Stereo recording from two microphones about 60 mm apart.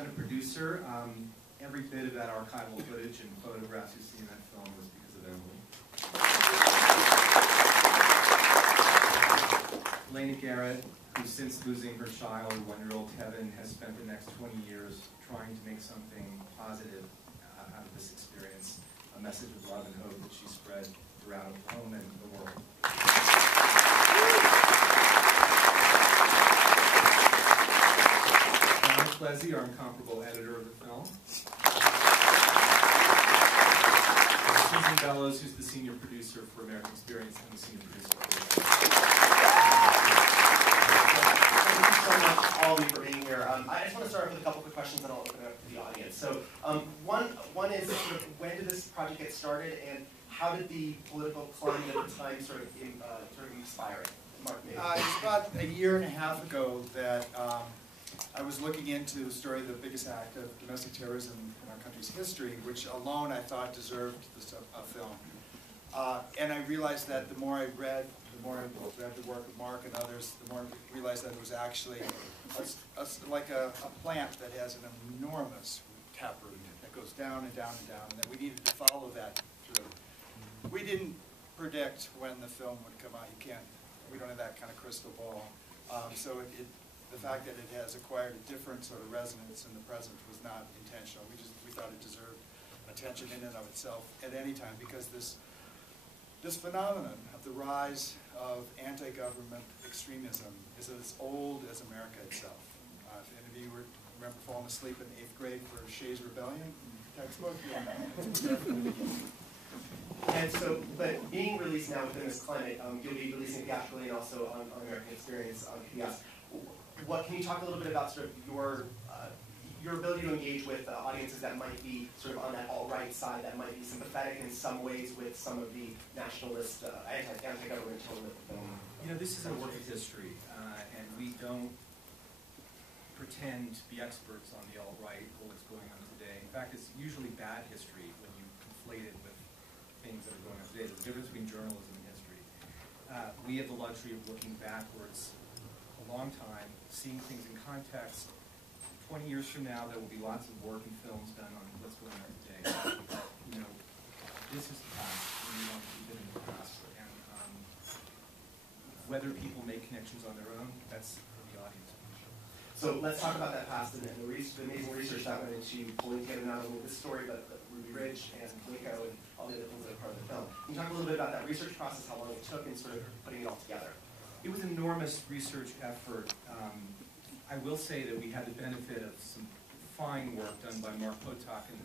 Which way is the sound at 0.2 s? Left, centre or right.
Centre.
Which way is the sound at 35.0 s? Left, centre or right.
Centre.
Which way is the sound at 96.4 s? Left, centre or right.
Centre.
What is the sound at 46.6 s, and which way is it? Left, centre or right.
A man's voice, centre.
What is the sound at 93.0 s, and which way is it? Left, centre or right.
Speech, centre.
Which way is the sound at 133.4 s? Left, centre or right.
Centre.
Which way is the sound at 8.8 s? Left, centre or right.
Centre.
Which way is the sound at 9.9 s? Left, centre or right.
Centre.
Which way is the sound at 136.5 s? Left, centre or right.
Centre.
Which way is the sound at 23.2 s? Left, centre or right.
Right.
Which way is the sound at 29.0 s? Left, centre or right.
Centre.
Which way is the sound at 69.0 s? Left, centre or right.
Centre.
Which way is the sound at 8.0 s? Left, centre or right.
Centre.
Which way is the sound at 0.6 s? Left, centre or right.
Centre.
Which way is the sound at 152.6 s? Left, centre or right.
Right.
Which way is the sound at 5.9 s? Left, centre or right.
Right.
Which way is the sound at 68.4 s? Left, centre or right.
Centre.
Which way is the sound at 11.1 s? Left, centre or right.
Right.